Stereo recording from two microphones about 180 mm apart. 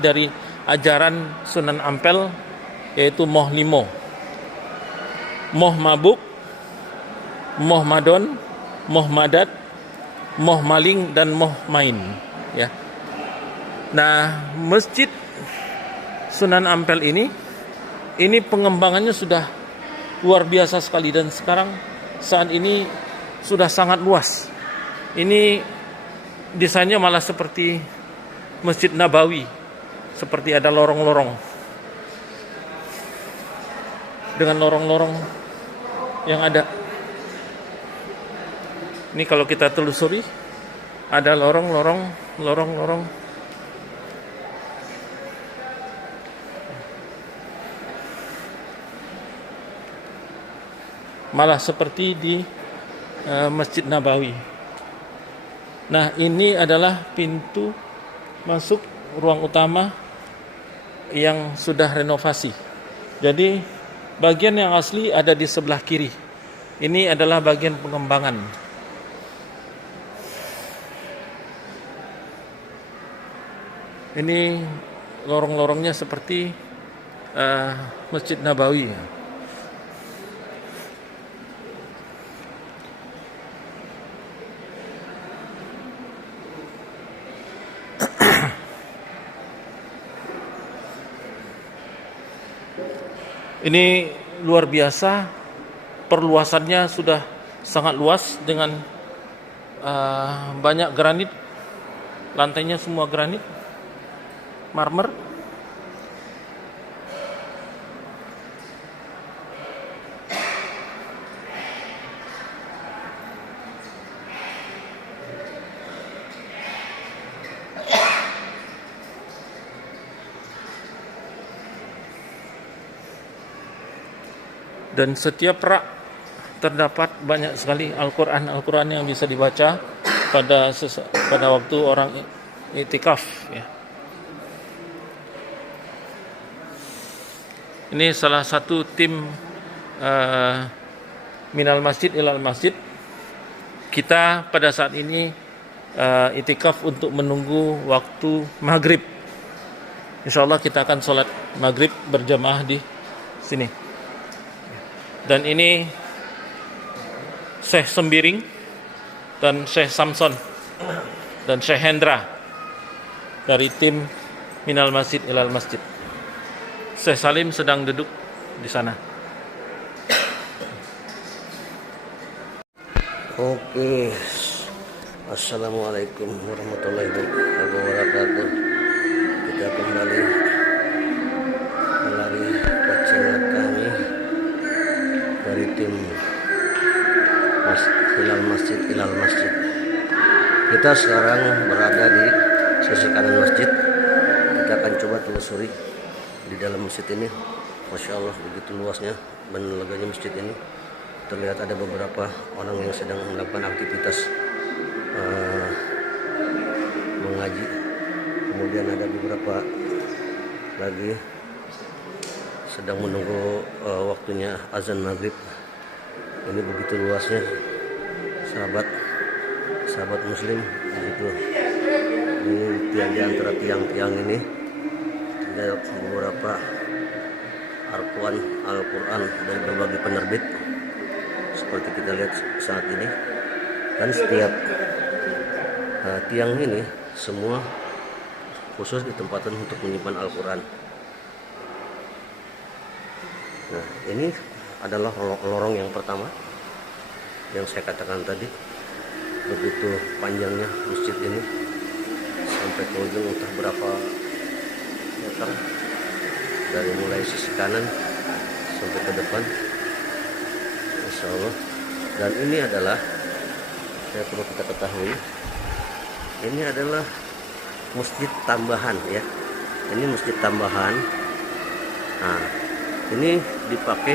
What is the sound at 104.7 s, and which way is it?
A man's voice, 15° left (ahead or behind).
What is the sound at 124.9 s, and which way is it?
A man's voice, 15° left (ahead or behind).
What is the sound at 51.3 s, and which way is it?
A man's voice, 25° left (ahead or behind).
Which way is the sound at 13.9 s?
20° left (ahead or behind).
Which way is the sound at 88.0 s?
15° left (ahead or behind).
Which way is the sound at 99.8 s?
5° left (ahead or behind).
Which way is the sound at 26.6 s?
10° left (ahead or behind).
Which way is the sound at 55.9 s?
25° left (ahead or behind).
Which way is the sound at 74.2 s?
20° left (ahead or behind).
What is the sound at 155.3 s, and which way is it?
Speech, 5° left (ahead or behind).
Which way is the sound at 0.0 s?
30° left (ahead or behind).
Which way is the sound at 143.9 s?
10° left (ahead or behind).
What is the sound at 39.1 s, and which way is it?
Speech, 10° left (ahead or behind).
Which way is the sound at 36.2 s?
25° left (ahead or behind).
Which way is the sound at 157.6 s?
10° left (ahead or behind).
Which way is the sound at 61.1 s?
10° left (ahead or behind).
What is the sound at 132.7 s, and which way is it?
Speech, 15° left (ahead or behind).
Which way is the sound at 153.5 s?
15° left (ahead or behind).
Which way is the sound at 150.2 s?
15° left (ahead or behind).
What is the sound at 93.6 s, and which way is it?
A man's voice, 5° left (ahead or behind).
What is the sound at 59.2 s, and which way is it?
A man's voice, 35° left (ahead or behind).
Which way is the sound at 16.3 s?
15° left (ahead or behind).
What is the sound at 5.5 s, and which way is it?
A man's voice, 30° left (ahead or behind).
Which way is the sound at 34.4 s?
25° left (ahead or behind).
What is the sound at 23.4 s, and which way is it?
Speech, 20° left (ahead or behind).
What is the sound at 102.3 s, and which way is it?
A man's voice, 10° left (ahead or behind).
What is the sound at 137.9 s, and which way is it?
A man's voice, 5° left (ahead or behind).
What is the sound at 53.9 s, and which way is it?
A man's voice, 30° left (ahead or behind).